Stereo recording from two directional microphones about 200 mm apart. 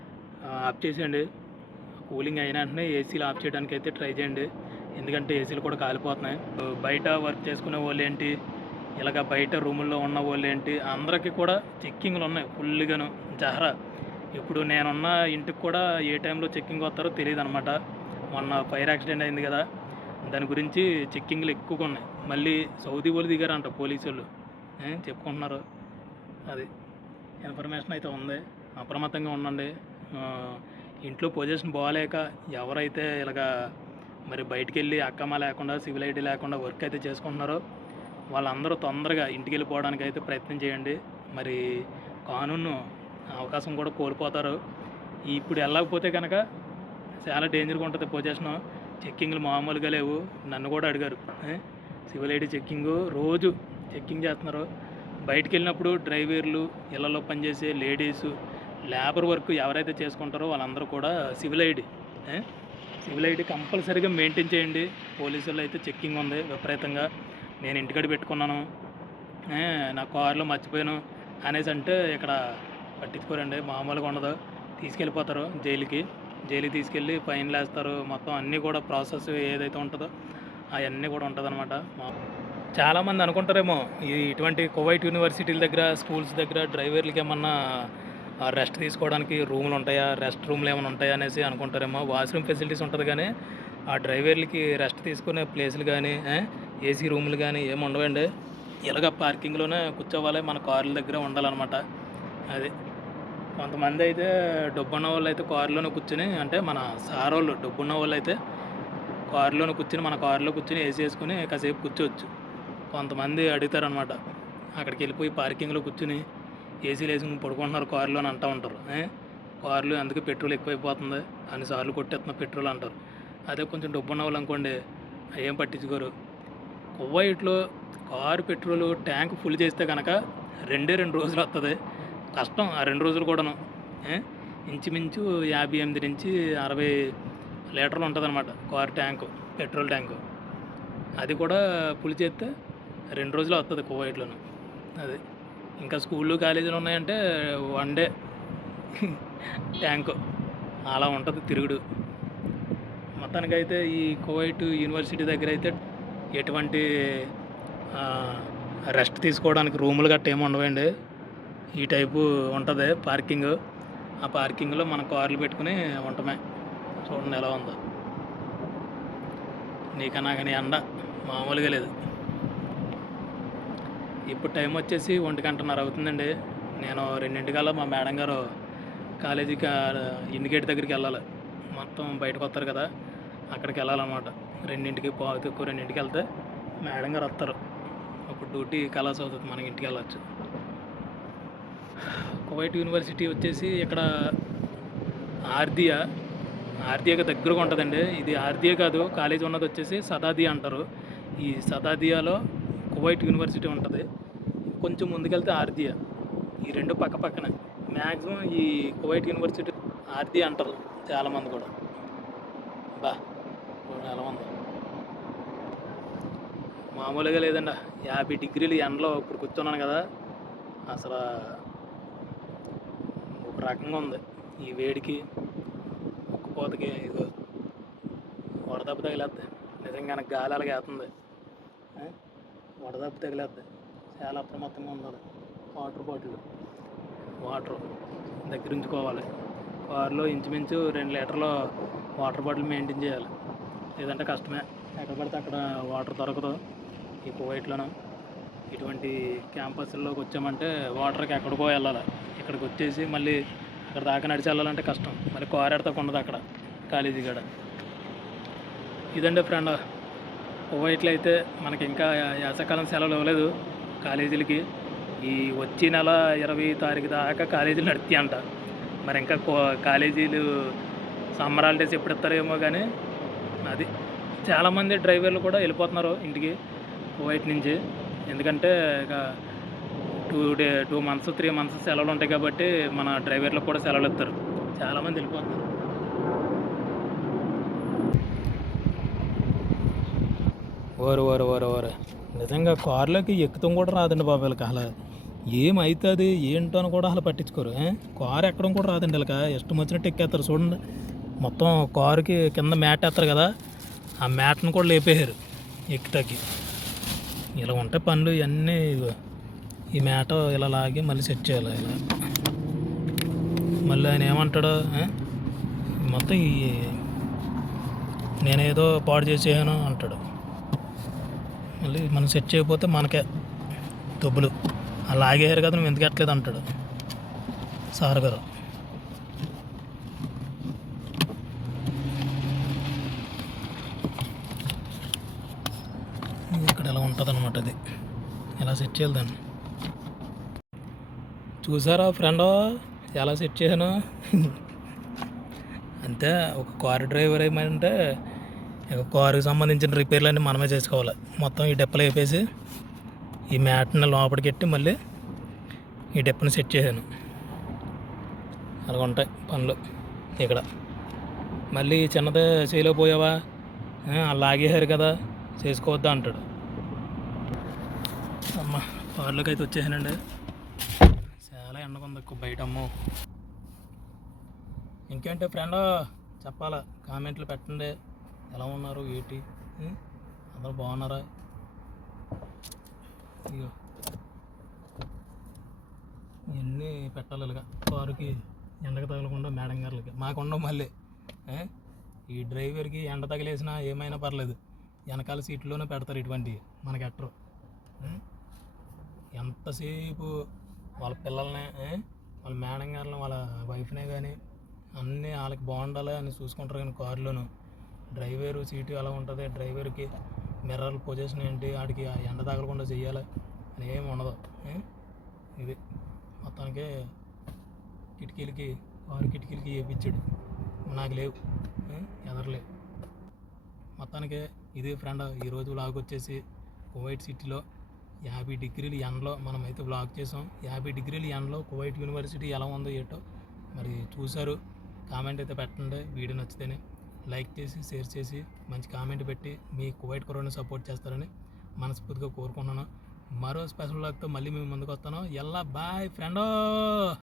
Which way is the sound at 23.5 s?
5° right (ahead or behind).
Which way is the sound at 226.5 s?
10° right (ahead or behind).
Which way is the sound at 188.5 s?
5° right (ahead or behind).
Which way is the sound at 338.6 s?
5° right (ahead or behind).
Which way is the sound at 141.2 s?
5° right (ahead or behind).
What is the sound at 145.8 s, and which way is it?
Speech, 5° right (ahead or behind).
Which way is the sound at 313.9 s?
10° right (ahead or behind).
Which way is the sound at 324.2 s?
15° right (ahead or behind).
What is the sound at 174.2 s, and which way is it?
Speech, 5° right (ahead or behind).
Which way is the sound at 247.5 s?
5° right (ahead or behind).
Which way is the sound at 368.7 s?
5° right (ahead or behind).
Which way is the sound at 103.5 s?
10° right (ahead or behind).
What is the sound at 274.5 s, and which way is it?
Speech, 10° right (ahead or behind).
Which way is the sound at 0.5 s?
10° right (ahead or behind).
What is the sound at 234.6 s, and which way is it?
A man's voice, 15° right (ahead or behind).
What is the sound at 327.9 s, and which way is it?
Speech, 15° right (ahead or behind).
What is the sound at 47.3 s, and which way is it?
Speech, 5° right (ahead or behind).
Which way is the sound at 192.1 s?
10° right (ahead or behind).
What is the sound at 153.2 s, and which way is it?
Speech, 10° right (ahead or behind).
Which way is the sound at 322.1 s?
5° right (ahead or behind).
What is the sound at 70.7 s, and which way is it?
A man's voice, 5° right (ahead or behind).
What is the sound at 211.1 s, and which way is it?
Speech, centre (ahead or behind).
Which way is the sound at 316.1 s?
10° right (ahead or behind).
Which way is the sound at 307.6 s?
5° right (ahead or behind).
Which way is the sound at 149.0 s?
5° right (ahead or behind).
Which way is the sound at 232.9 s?
15° right (ahead or behind).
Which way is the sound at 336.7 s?
10° right (ahead or behind).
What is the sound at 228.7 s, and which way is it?
A man's voice, 5° right (ahead or behind).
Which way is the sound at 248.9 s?
10° right (ahead or behind).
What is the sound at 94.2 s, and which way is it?
Speech, 5° right (ahead or behind).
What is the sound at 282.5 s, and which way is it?
Speech, 10° right (ahead or behind).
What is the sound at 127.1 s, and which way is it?
Speech, 5° right (ahead or behind).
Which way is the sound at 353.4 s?
5° left (ahead or behind).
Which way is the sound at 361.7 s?
10° left (ahead or behind).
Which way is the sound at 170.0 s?
Centre (ahead or behind).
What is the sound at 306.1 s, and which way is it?
Speech, centre (ahead or behind).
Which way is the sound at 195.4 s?
5° right (ahead or behind).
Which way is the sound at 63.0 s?
15° right (ahead or behind).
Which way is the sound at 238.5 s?
10° right (ahead or behind).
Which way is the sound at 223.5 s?
10° right (ahead or behind).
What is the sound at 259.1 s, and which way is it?
A man's voice, 5° right (ahead or behind).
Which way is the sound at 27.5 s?
15° right (ahead or behind).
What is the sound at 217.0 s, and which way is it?
A man's voice, 5° right (ahead or behind).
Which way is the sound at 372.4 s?
Centre (ahead or behind).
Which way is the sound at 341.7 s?
5° left (ahead or behind).